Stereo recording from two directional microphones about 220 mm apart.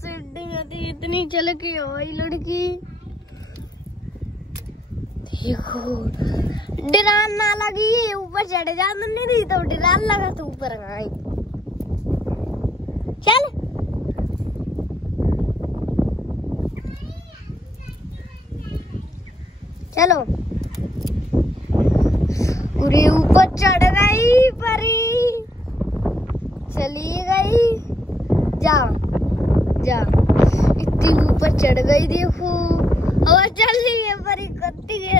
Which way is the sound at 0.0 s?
15° left (ahead or behind).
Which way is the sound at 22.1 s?
15° left (ahead or behind).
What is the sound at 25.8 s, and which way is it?
Child singing, centre (ahead or behind).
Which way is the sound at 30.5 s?
15° left (ahead or behind).